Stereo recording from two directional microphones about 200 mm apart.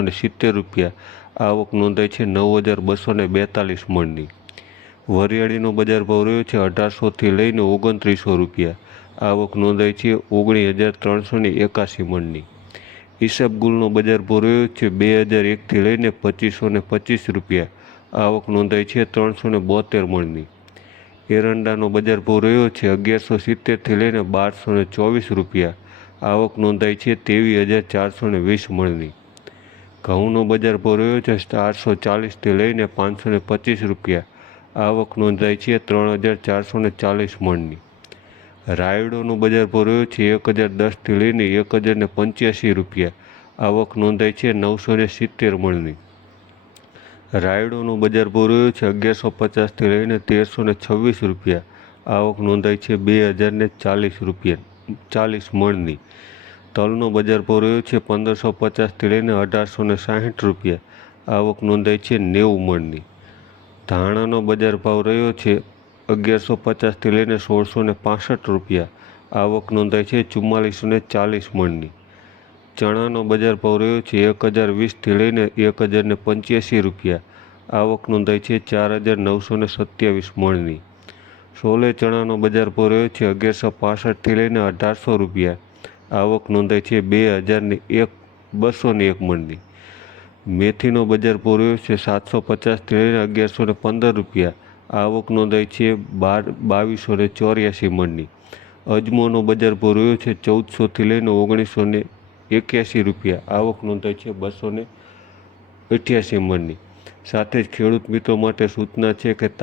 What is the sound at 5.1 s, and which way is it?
Speech, 50° left (ahead or behind).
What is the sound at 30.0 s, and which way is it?
Speech, 40° left (ahead or behind).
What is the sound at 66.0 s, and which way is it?
Speech, 45° left (ahead or behind).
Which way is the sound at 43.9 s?
40° left (ahead or behind).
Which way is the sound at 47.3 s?
45° left (ahead or behind).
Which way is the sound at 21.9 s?
45° left (ahead or behind).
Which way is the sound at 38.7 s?
50° left (ahead or behind).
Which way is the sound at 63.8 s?
50° left (ahead or behind).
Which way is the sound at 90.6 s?
50° left (ahead or behind).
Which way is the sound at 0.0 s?
50° left (ahead or behind).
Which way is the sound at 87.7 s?
45° left (ahead or behind).